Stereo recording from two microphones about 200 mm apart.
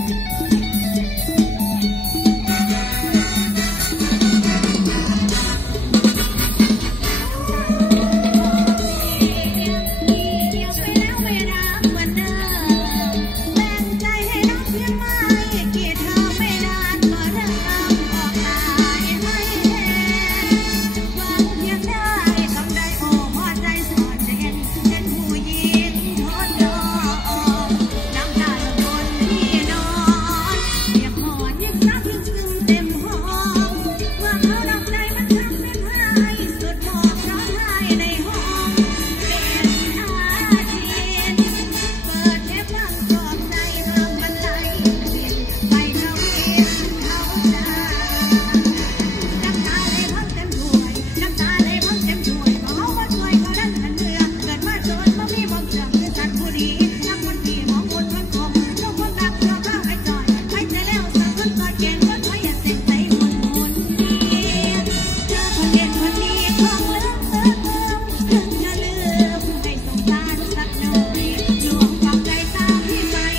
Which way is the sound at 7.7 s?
10° left (ahead or behind).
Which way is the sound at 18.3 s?
Centre (ahead or behind).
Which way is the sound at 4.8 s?
15° left (ahead or behind).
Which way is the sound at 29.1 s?
5° right (ahead or behind).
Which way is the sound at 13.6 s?
Centre (ahead or behind).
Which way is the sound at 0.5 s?
35° left (ahead or behind).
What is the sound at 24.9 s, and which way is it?
Music, centre (ahead or behind).